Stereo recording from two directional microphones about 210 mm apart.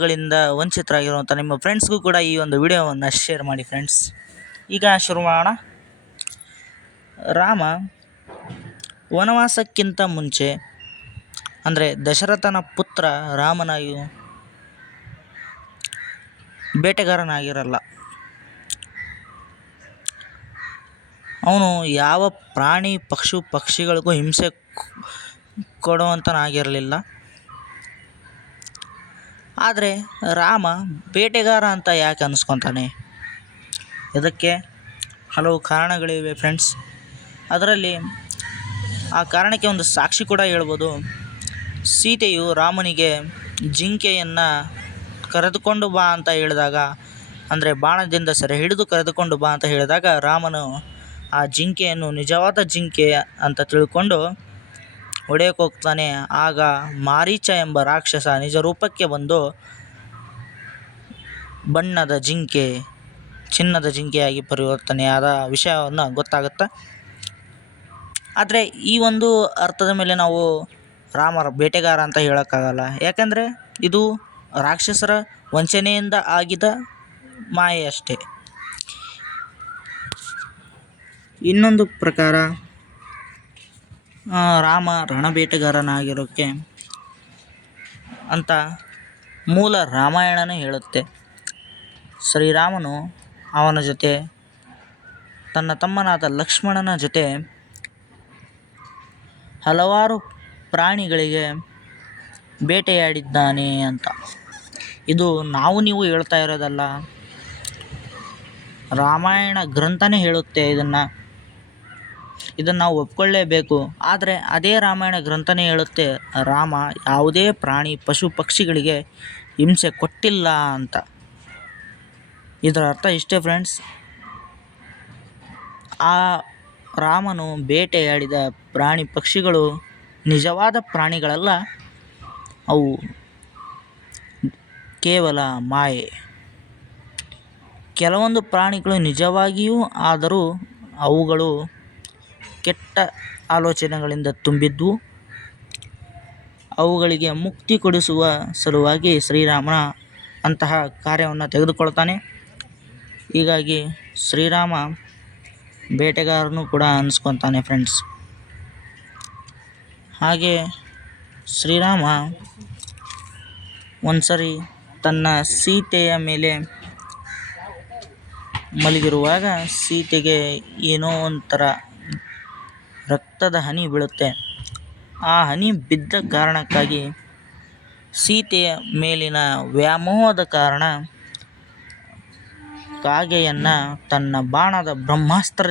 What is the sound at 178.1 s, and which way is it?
Speech, 20° left (ahead or behind).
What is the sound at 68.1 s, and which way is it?
Speech, 30° left (ahead or behind).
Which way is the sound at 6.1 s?
15° left (ahead or behind).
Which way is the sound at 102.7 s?
20° left (ahead or behind).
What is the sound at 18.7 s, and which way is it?
Scissors, 35° left (ahead or behind).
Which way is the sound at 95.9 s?
25° left (ahead or behind).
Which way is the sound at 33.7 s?
45° left (ahead or behind).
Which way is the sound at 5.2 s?
10° right (ahead or behind).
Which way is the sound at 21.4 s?
30° left (ahead or behind).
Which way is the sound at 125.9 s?
30° left (ahead or behind).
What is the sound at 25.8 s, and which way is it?
Speech, 40° left (ahead or behind).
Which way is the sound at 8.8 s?
35° left (ahead or behind).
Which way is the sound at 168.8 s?
15° left (ahead or behind).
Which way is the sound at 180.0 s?
5° left (ahead or behind).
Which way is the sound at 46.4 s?
35° left (ahead or behind).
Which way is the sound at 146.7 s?
15° left (ahead or behind).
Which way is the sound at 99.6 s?
20° left (ahead or behind).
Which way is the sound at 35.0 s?
50° left (ahead or behind).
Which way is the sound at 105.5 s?
25° left (ahead or behind).